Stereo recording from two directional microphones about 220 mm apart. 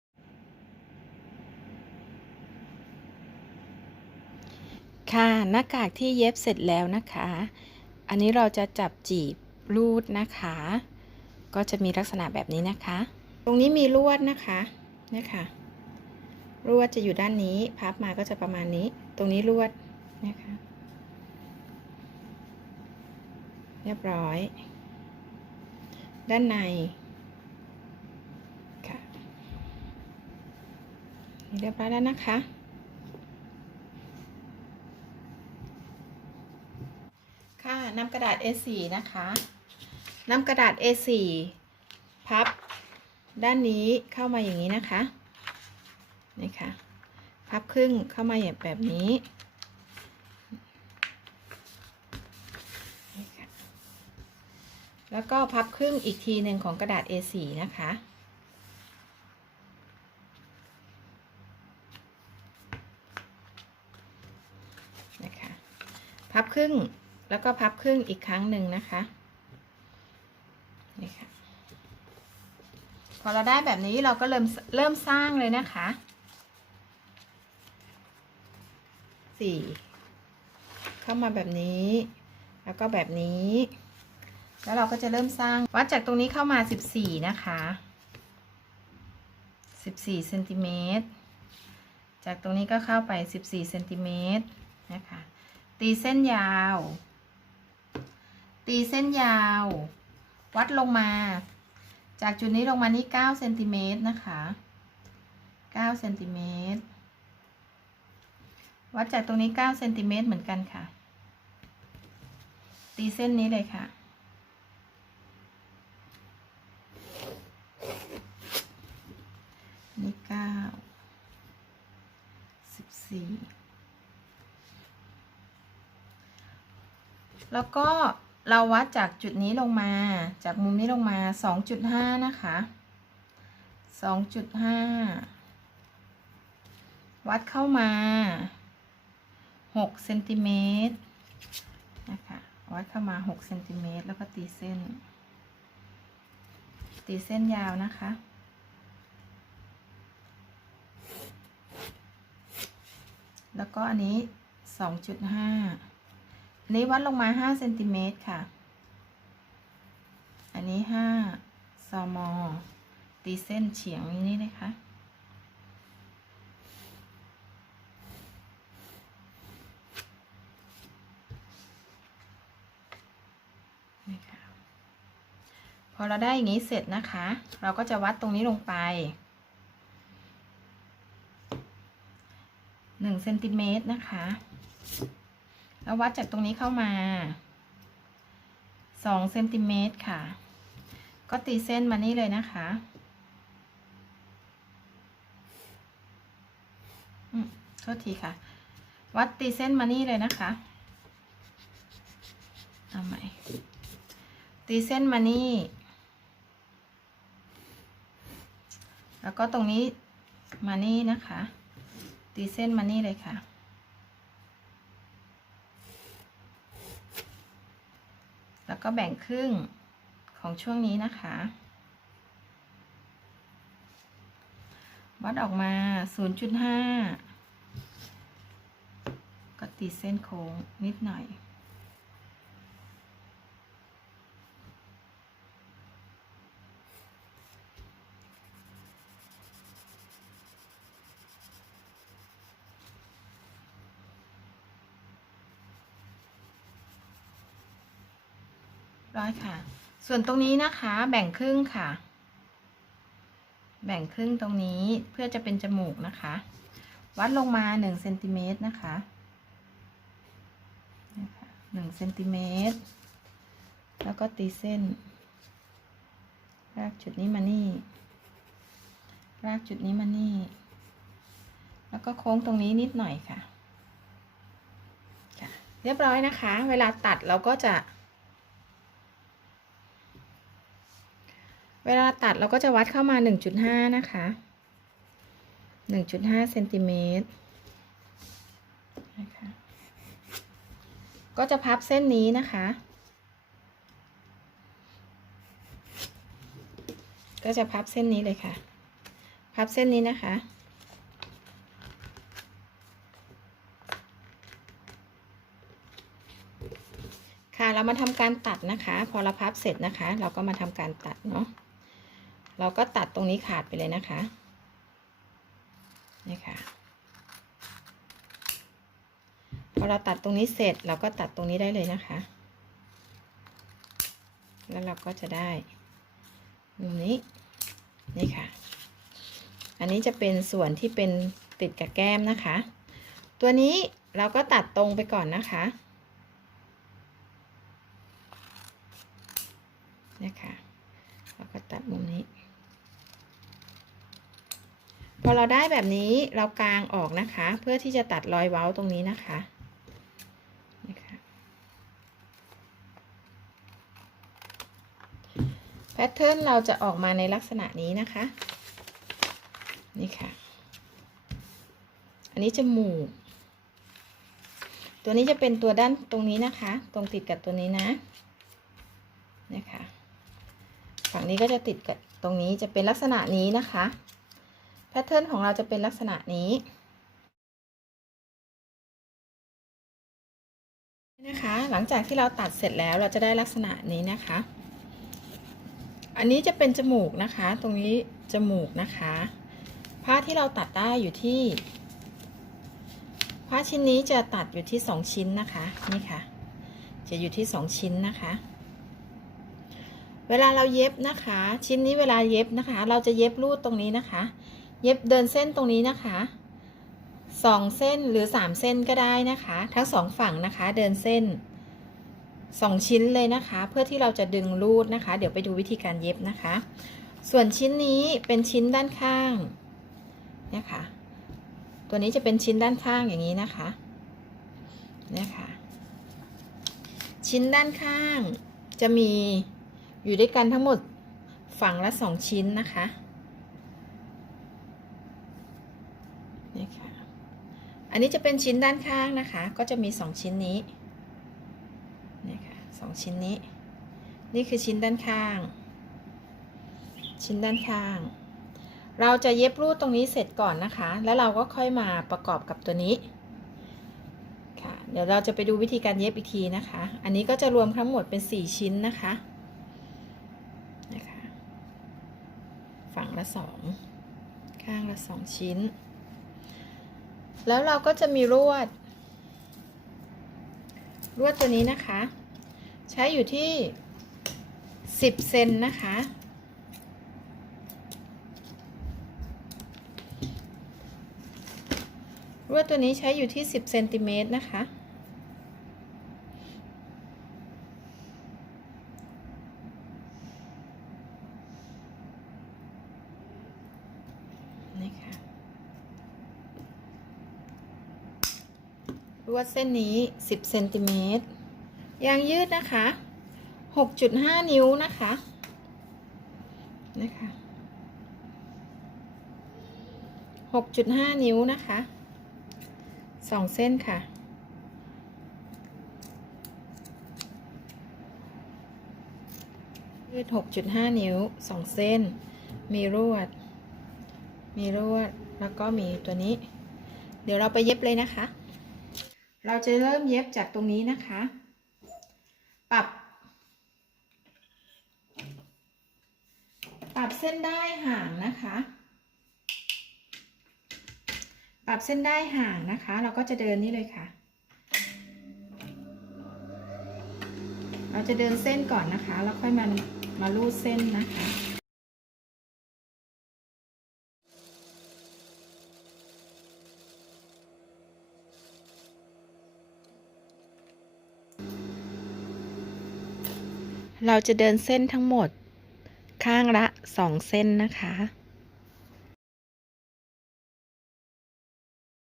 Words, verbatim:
ค่ะหน้ากากที่เย็บเสร็จแล้วนะคะอันนี้เราจะจับจีบรูดนะคะก็จะมีลักษณะแบบนี้นะคะตรงนี้มีลวดนะคะเนี่ยค่ะลวดจะอยู่ด้านนี้พับมาก็จะประมาณนี้ตรงนี้ลวดนะคะเรียบร้อยด้านในค่ะเรียบร้อยแล้วนะคะค่ะนำกระดาษ เอ โฟร์ นะคะนำกระดาษ เอ โฟร์ พับด้านนี้เข้ามาอย่างนี้นะคะนี่ค่ะพับครึ่งเข้ามาแบบนี้แล้วก็พับครึ่งอีกทีหนึ่งของกระดาษ เอ โฟร์ นะคะนะคะพับครึ่งแล้วก็พับครึ่งอีกครั้งหนึ่งนะคะนี่ค่ะพอเราได้แบบนี้เราก็เริ่มเริ่มสร้างเลยนะคะสี่เข้ามาแบบนี้แล้วก็แบบนี้แล้วเราก็จะเริ่มสร้างวัดจากตรงนี้เข้ามาสิบสี่นะคะสิบสี่เซนติเมตรจากตรงนี้ก็เข้าไปสิบสี่เซนติเมตรนะคะตีเส้นยาวตีเส้นยาววัดลงมาจากจุดนี้ลงมานี่เก้าเซนติเมตรนะคะเก้าเซนติเมตรวัดจากตรงนี้เก้าเซนติเมตรเหมือนกันค่ะตีเส้นนี้เลยค่ะนี่เก้าสิบสี่แล้วก็เราวัดจากจุดนี้ลงมาจากมุมนี้ลงมา สองจุดห้า นะคะ สองจุดห้า วัดเข้ามาหกเซนติเมตรนะคะวัดเข้ามาหกเซนติเมตรแล้วก็ตีเส้นตีเส้นยาวนะคะแล้วก็อันนี้ สองจุดห้า อันนี้วัดลงมาห้าเซนติเมตรค่ะอันนี้ห้าซมตีเส้นเฉียงนี้นะคะนี่ค่ะพอเราได้อย่างนี้เสร็จนะคะเราก็จะวัดตรงนี้ลงไปหนึ่งเซนติเมตรนะคะแล้ววัดจากตรงนี้เข้ามาสองเซนติเมตรค่ะก็ตีเส้นมานี่เลยนะคะอืมโทษทีค่ะวัดตีเส้นมานี่เลยนะคะเอาใหม่ตีเส้นมานี่แล้วก็ตรงนี้มานี่นะคะตีเส้นมานี่เลยค่ะแล้วก็แบ่งครึ่งของช่วงนี้นะคะวัดออกมา ศูนย์จุดห้า ก็ตีเส้นโค้งนิดหน่อยร้อยค่ะส่วนตรงนี้นะคะแบ่งครึ่งค่ะแบ่งครึ่งตรงนี้เพื่อจะเป็นจมูกนะคะวัดลงมาหนึ่งเซนติเมตรนะคะหนึ่งเซนติเมตรแล้วก็ตีเส้นลากจุดนี้มานี่ลากจุดนี้มานี่แล้วก็โค้งตรงนี้นิดหน่อยค่ะเรียบร้อยนะคะเวลาตัดเราก็จะเวลาตัดเราก็จะวัดเข้ามา หนึ่งจุดห้า นะคะ หนึ่งจุดห้า เซนติเมตรนะคะก็จะพับเส้นนี้นะคะ ก็จะพับเส้นนี้เลยค่ะพับเส้นนี้นะคะค่ะเรามาทำการตัดนะคะพอเราพับเสร็จนะคะเราก็มาทำการตัดเนาะเราก็ตัดตรงนี้ขาดไปเลยนะคะนี่ค่ะพอเราตัดตรงนี้เสร็จเราก็ตัดตรงนี้ได้เลยนะคะแล้วเราก็จะได้มุมนี้นี่ค่ะอันนี้จะเป็นส่วนที่เป็นติดกับแก้มนะคะตัวนี้เราก็ตัดตรงไปก่อนนะคะนี่ค่ะเราก็ตัดมุมนี้พอเราได้แบบนี้เรากางออกนะคะเพื่อที่จะตัดรอยเว้าตรงนี้นะคะแพทเทิร์นเราจะออกมาในลักษณะนี้นะคะนี่ค่ะอันนี้จมูกตัวนี้จะเป็นตัวด้านตรงนี้นะคะตรงติดกับตัวนี้นะนี่ค่ะฝั่งนี้ก็จะติดกับตรงนี้จะเป็นลักษณะนี้นะคะแพทเทิร์นของเราจะเป็นลักษณะนี้นะคะหลังจากที่เราตัดเสร็จแล้วเราจะได้ลักษณะนี้นะคะอันนี้จะเป็นจมูกนะคะตรงนี้จมูกนะคะผ้าที่เราตัดได้อยู่ที่ผ้าชิ้นนี้จะตัดอยู่ที่สองชิ้นนะคะนี่ค่ะจะอยู่ที่สองชิ้นนะคะเวลาเราเย็บนะคะชิ้นนี้เวลาเย็บนะคะเราจะเย็บรูดตรงนี้นะคะเย็บเดินเส้นตรงนี้นะคะสองเส้นหรือสามเส้นก็ได้นะคะทั้งสองฝั่งนะคะเดินเส้นสองชิ้นเลยนะคะเพื่อที่เราจะดึงรูดนะคะเดี๋ยวไปดูวิธีการเย็บนะคะส่วนชิ้นนี้เป็นชิ้นด้านข้างเนี่ยค่ะตัวนี้จะเป็นชิ้นด้านข้างอย่างนี้นะคะเนี่ยค่ะชิ้นด้านข้างจะมีอยู่ด้วยกันทั้งหมดฝั่งละสองชิ้นนะคะเนี่ยค่ะอันนี้จะเป็นชิ้นด้านข้างนะคะก็จะมีสองชิ้นนี้เนี่ยค่ะสองชิ้นนี้นี่คือชิ้นด้านข้างชิ้นด้านข้างเราจะเย็บรูดตรงนี้เสร็จก่อนนะคะแล้วเราก็ค่อยมาประกอบกับตัวนี้ค่ะเดี๋ยวเราจะไปดูวิธีการเย็บอีกทีนะคะอันนี้ก็จะรวมทั้งหมดเป็นสี่ชิ้นนะคะนะคะฝั่งละสองข้างละสองชิ้นแล้วเราก็จะมีลวดลวดตัวนี้นะคะใช้อยู่ที่สิบเซนนะคะลวดตัวนี้ใช้อยู่ที่สิบเซนติเมตรนะคะนี่ค่ะลวดเส้นนี้สิบเซนติเมตรยางยืดนะคะ หกจุดห้า นิ้วนะคะนะคะ หกจุดห้า นิ้วนะคะสองเส้นค่ะยืด หกจุดห้า นิ้วสองเส้นมีลวดมีลวดแล้วก็มีตัวนี้เดี๋ยวเราไปเย็บเลยนะคะเราจะเริ่มเย็บจากตรงนี้นะคะปรับปรับเส้นได้ห่างนะคะปรับเส้นได้ห่างนะคะเราก็จะเดินนี่เลยค่ะเราจะเดินเส้นก่อนนะคะแล้วค่อยมามาลูดเส้นนะคะเราจะเดินเส้นทั้งหมดข้างละสองเส้นนะคะ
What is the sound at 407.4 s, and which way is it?
A woman's voice, 25° left (ahead or behind).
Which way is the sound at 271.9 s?
25° right (ahead or behind).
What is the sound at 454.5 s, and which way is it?
A woman's voice, 25° left (ahead or behind).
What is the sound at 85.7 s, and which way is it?
Speech, centre (ahead or behind).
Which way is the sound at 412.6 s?
30° left (ahead or behind).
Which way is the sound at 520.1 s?
30° left (ahead or behind).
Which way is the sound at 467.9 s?
Centre (ahead or behind).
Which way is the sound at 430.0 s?
25° left (ahead or behind).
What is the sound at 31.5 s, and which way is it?
Speech, 30° right (ahead or behind).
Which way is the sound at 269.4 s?
25° right (ahead or behind).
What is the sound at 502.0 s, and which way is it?
A woman's voice, 35° left (ahead or behind).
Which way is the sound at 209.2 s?
5° right (ahead or behind).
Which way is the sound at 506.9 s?
30° left (ahead or behind).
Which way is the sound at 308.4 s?
30° right (ahead or behind).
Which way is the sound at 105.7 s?
15° right (ahead or behind).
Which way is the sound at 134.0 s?
15° right (ahead or behind).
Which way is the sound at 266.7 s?
30° right (ahead or behind).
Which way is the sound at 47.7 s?
30° right (ahead or behind).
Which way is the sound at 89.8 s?
Centre (ahead or behind).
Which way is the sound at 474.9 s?
35° left (ahead or behind).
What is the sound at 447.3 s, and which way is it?
A woman's voice, 25° left (ahead or behind).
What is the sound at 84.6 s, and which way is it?
Speech, 15° right (ahead or behind).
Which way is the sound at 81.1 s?
35° right (ahead or behind).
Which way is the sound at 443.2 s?
30° left (ahead or behind).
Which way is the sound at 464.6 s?
35° left (ahead or behind).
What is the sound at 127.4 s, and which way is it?
Speech, 5° left (ahead or behind).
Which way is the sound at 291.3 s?
20° right (ahead or behind).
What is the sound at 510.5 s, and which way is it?
A woman's voice, 30° left (ahead or behind).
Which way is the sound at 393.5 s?
30° left (ahead or behind).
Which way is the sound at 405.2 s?
25° left (ahead or behind).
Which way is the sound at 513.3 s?
35° left (ahead or behind).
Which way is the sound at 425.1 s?
30° left (ahead or behind).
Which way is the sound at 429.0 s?
30° left (ahead or behind).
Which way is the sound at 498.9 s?
30° left (ahead or behind).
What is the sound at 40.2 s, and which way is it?
Speech, 30° right (ahead or behind).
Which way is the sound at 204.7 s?
Centre (ahead or behind).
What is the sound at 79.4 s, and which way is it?
Speech, 30° right (ahead or behind).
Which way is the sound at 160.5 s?
10° right (ahead or behind).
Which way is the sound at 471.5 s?
35° left (ahead or behind).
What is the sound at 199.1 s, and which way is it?
Speech, centre (ahead or behind).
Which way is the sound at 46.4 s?
35° right (ahead or behind).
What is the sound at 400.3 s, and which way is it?
A woman's voice, 30° left (ahead or behind).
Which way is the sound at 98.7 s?
15° right (ahead or behind).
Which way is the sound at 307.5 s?
30° right (ahead or behind).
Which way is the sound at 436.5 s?
25° left (ahead or behind).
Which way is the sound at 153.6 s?
10° right (ahead or behind).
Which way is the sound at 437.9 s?
35° left (ahead or behind).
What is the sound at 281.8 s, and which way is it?
Speech, 35° right (ahead or behind).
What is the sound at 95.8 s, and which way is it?
Speech, 5° right (ahead or behind).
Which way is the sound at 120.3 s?
15° right (ahead or behind).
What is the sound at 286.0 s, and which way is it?
Speech, 40° right (ahead or behind).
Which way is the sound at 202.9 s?
Centre (ahead or behind).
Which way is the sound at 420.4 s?
25° left (ahead or behind).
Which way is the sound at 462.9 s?
30° left (ahead or behind).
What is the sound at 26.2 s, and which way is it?
Speech, 35° right (ahead or behind).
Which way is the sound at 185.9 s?
Centre (ahead or behind).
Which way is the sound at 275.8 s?
35° right (ahead or behind).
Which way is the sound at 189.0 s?
5° left (ahead or behind).